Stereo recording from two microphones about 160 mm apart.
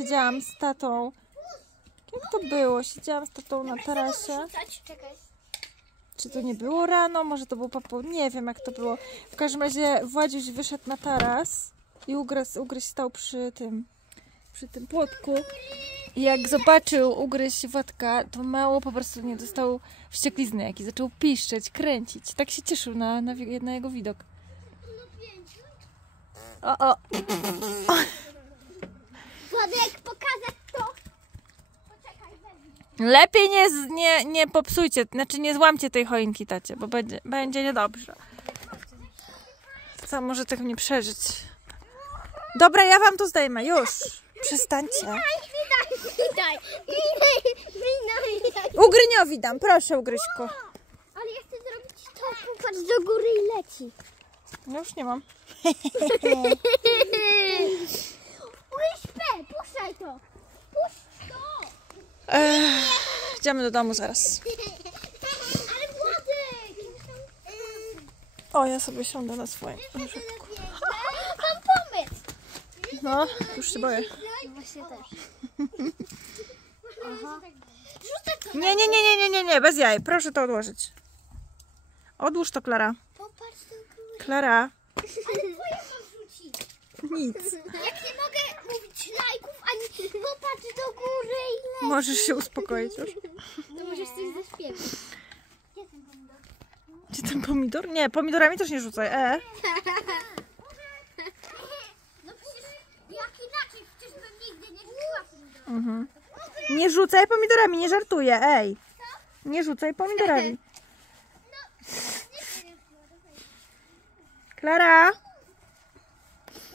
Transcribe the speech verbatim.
Siedziałam z tatą. Jak to było? Siedziałam z tatą na tarasie. Czy to nie było rano? Może to było popołudnie? Nie wiem, jak to było. W każdym razie Władziuś wyszedł na taras i ugryź, ugryź stał przy tym, przy tym płotku. I jak zobaczył ugryź Władka, to mało po prostu nie dostał wścieklizny jakiej. Zaczął piszczeć, kręcić. Tak się cieszył na, na, na jego widok. O, o! Władek, pokazać to! Poczekaj, lepiej nie, nie, nie popsujcie, znaczy nie złamcie tej choinki, tacie, bo będzie, będzie niedobrze. Co może tego nie przeżyć? Dobra, ja wam to zdejmę, już! Przestańcie. Ugryniowi dam, proszę, Ugryśko. Ale ja chcę zrobić to, popatrz, do góry i leci. No już nie mam. Ugryź, puszczaj to. Puść to. Ech, idziemy do domu zaraz. Ale Władek. O, ja sobie siądę na swoim łóżeczku. Mam pomysł. No, już się boję. Właśnie też. Aha. Nie, nie, nie, nie, nie, nie, nie, bez jaj. Proszę to odłożyć. Odłóż to, Klara. Popatrz do góry. Klara. Ale co ja mam wrzucić? Nic. Jak nie mogę mówić lajków, ani popatrz do góry i leci. Możesz się uspokoić już. To możesz coś zaśpiewać. Gdzie ten pomidor? Gdzie ten pomidor? Nie, pomidorami też nie rzucaj. E. No przecież jak inaczej, przecież bym nigdy nie rzuciła pomidorami. Mhm. Nie rzucaj pomidorami, nie żartuję, ej. Nie rzucaj pomidorami. Klara!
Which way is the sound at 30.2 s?
Centre (ahead or behind).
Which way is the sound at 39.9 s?
15° left (ahead or behind).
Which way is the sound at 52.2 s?
70° right (ahead or behind).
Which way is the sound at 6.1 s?
25° right (ahead or behind).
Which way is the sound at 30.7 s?
25° left (ahead or behind).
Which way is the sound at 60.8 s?
50° left (ahead or behind).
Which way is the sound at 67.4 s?
70° left (ahead or behind).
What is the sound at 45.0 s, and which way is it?
Children playing, centre (ahead or behind).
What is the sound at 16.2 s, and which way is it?
Speech, 30° right (ahead or behind).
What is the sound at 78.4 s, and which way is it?
A child's voice, 10° right (ahead or behind).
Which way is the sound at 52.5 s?
50° right (ahead or behind).